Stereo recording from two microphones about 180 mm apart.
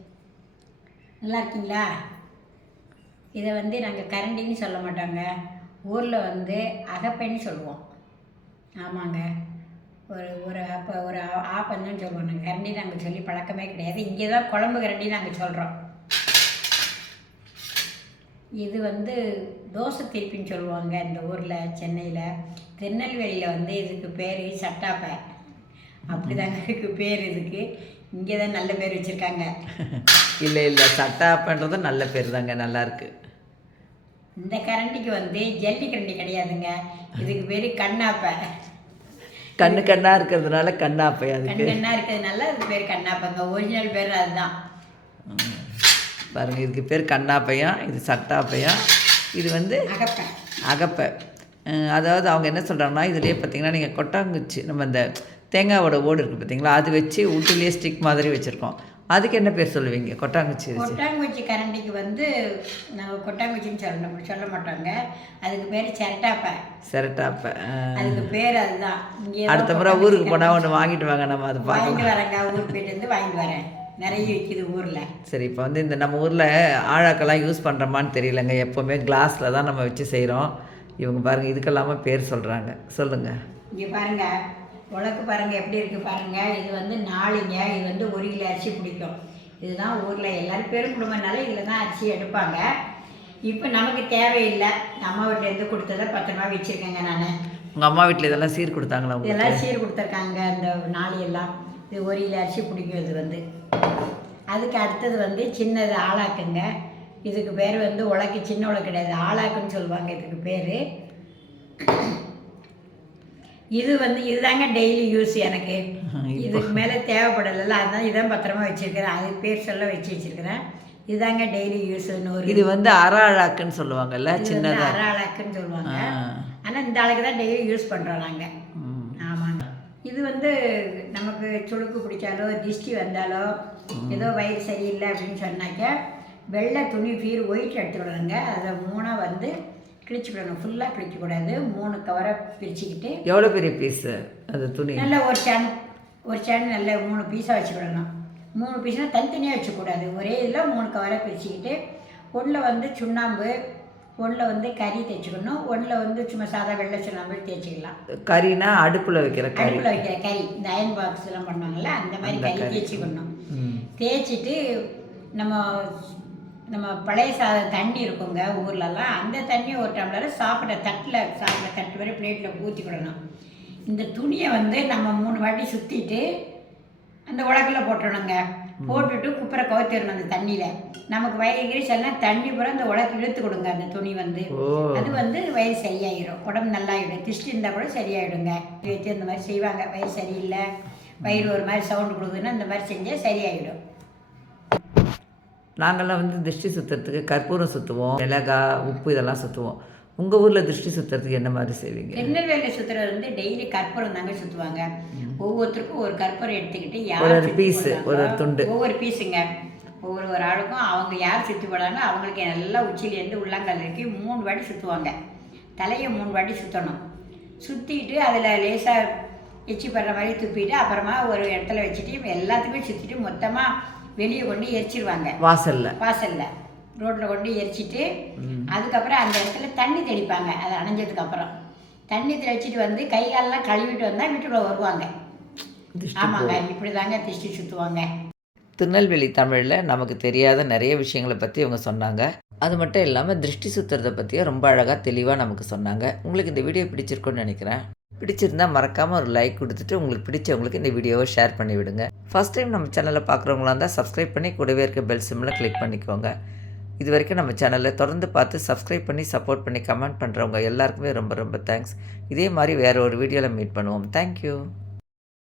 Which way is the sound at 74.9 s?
Centre (ahead or behind).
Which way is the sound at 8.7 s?
5° right (ahead or behind).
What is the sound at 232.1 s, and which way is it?
A woman's voice, 5° right (ahead or behind).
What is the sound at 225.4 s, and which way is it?
A woman's voice, 15° right (ahead or behind).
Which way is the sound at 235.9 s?
10° right (ahead or behind).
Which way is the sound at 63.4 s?
5° right (ahead or behind).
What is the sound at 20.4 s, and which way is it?
A woman's voice, 5° right (ahead or behind).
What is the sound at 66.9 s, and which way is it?
A man's voice, 5° right (ahead or behind).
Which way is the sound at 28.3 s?
5° right (ahead or behind).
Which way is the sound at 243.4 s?
25° left (ahead or behind).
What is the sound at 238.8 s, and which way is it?
Speech, 25° left (ahead or behind).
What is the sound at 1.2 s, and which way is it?
A woman's voice, 10° right (ahead or behind).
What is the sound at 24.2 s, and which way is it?
Speech, 5° right (ahead or behind).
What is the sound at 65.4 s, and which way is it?
Speech, 5° right (ahead or behind).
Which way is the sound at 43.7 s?
5° right (ahead or behind).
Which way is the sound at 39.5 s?
10° right (ahead or behind).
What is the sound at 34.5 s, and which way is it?
Speech, 5° right (ahead or behind).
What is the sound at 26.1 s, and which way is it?
Speech, 5° right (ahead or behind).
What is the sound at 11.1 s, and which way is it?
A woman's voice, 5° right (ahead or behind).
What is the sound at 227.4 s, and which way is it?
A woman's voice, centre (ahead or behind).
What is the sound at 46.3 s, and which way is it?
Speech, centre (ahead or behind).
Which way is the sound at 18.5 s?
5° right (ahead or behind).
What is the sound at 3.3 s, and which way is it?
A woman's voice, 5° right (ahead or behind).